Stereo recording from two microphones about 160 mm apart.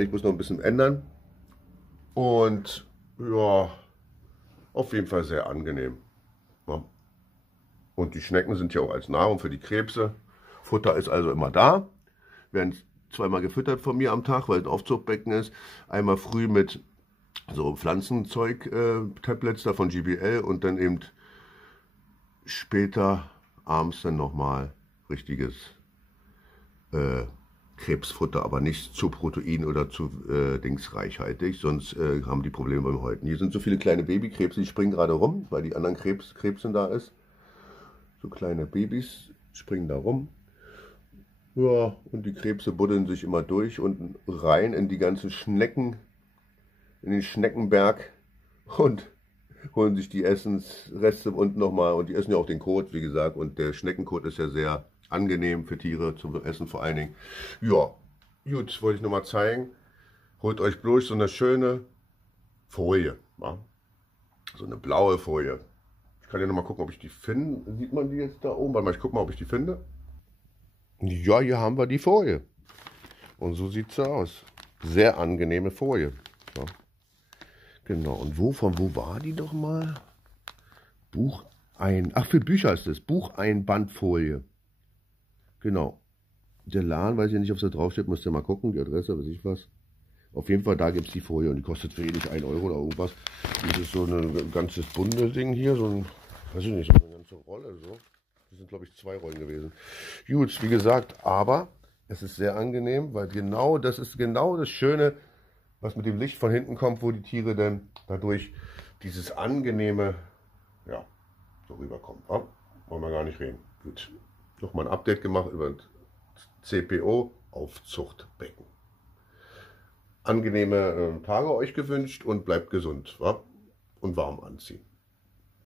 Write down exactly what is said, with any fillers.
Ich muss noch ein bisschen ändern. Und ja, auf jeden Fall sehr angenehm. Ja. Und die Schnecken sind ja auch als Nahrung für die Krebse. Futter ist also immer da. Werden zweimal gefüttert von mir am Tag, weil es ein Aufzuchtbecken ist. Einmal früh mit so Pflanzenzeug-Tablets äh, da von G B L und dann eben später abends dann nochmal richtiges äh, Krebsfutter, aber nicht zu Protein oder zu äh, dingsreichhaltig, sonst äh, haben die Probleme beim Häuten. Hier sind so viele kleine Babykrebse, die springen gerade rum, weil die anderen Krebs, Krebsen da ist. So kleine Babys springen da rum. Ja, und die Krebse buddeln sich immer durch und rein in die ganzen Schnecken, in den Schneckenberg und holen sich die Essensreste unten nochmal. Und die essen ja auch den Kot, wie gesagt. Und der Schneckenkot ist ja sehr angenehm für Tiere zum Essen vor allen Dingen. Ja, gut, wollte ich nochmal zeigen. Holt euch bloß so eine schöne Folie. Ja? So eine blaue Folie. Ich kann ja nochmal gucken, ob ich die finde. Sieht man die jetzt da oben? Warte mal, ich gucke mal, ob ich die finde. Ja, hier haben wir die Folie. Und so sieht sie aus. Sehr angenehme Folie. Ja. Genau, und wo, von wo war die doch mal? Buch ein, ach für Bücher ist es, Bucheinbandfolie. Genau. Der Laden, weiß ich nicht, ob es da drauf steht, müsst ihr mal gucken, die Adresse, weiß ich was. Auf jeden Fall, da gibt es die Folie und die kostet wenig, ein Euro oder irgendwas. Das ist so ein ganzes bunte Ding hier, so ein, weiß ich nicht, so eine ganze Rolle, so. Das sind, glaube ich, zwei Rollen gewesen. Gut, wie gesagt, aber es ist sehr angenehm, weil genau das ist genau das Schöne, was mit dem Licht von hinten kommt, wo die Tiere dann dadurch dieses angenehme, ja, so rüberkommen. Ja, wollen wir gar nicht reden. Gut, nochmal ein Update gemacht über C P O, Aufzuchtbecken. Angenehme äh, Tage euch gewünscht und bleibt gesund, wa? Und warm anziehen.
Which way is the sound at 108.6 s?
Centre (ahead or behind).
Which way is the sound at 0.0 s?
Centre (ahead or behind).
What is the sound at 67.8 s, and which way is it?
A man's voice, 15° left (ahead or behind).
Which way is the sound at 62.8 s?
Centre (ahead or behind).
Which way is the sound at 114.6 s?
Centre (ahead or behind).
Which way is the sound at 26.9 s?
5° left (ahead or behind).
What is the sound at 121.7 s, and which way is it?
Speech, centre (ahead or behind).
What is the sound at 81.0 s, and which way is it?
Speech, 10° right (ahead or behind).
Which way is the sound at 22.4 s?
5° left (ahead or behind).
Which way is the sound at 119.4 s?
Centre (ahead or behind).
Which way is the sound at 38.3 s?
Centre (ahead or behind).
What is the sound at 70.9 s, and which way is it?
Speech, centre (ahead or behind).